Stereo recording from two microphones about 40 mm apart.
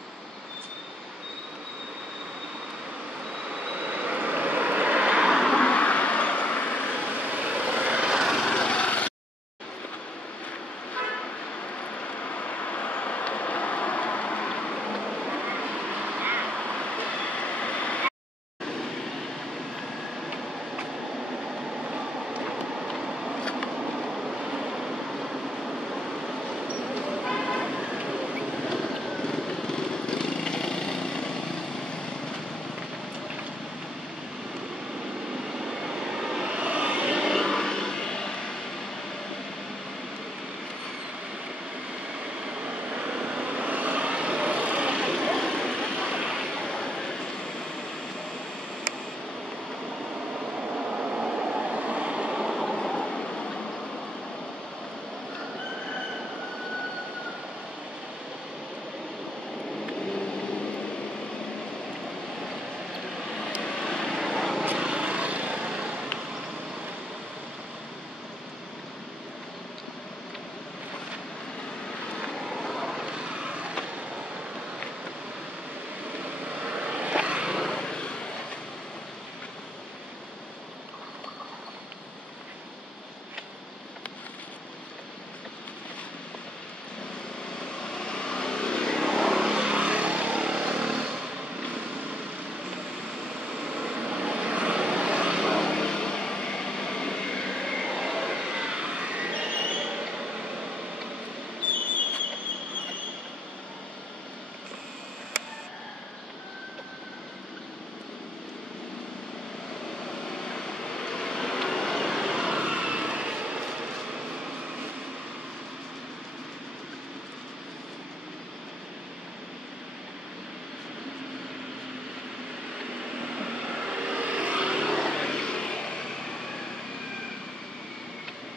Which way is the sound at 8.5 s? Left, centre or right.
Left.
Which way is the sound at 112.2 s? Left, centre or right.
Centre.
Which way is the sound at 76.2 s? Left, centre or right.
Right.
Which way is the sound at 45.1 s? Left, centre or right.
Centre.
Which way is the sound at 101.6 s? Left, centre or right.
Left.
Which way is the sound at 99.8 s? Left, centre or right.
Right.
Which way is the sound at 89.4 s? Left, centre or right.
Centre.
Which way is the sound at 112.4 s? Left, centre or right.
Right.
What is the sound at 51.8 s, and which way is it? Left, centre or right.
Vehicle, right.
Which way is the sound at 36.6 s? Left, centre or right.
Right.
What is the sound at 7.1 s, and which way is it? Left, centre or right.
Vehicle, right.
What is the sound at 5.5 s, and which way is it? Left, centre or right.
Vehicle, left.